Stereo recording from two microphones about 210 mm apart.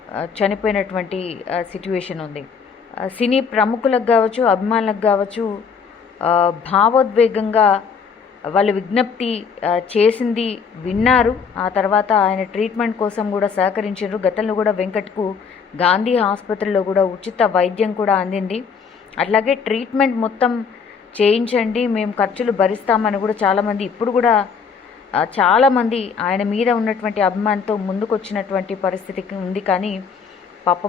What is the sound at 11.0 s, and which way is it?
A woman's voice, 5° left (ahead or behind).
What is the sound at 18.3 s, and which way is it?
A woman's voice, 30° left (ahead or behind).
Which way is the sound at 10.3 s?
30° left (ahead or behind).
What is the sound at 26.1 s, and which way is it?
A woman's voice, 5° left (ahead or behind).